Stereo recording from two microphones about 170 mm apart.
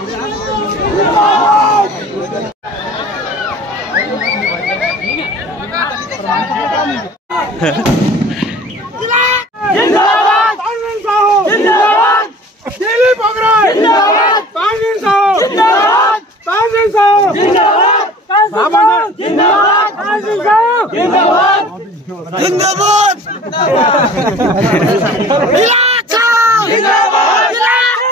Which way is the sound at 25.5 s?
45° right (ahead or behind).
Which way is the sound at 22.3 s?
35° right (ahead or behind).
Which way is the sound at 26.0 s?
20° right (ahead or behind).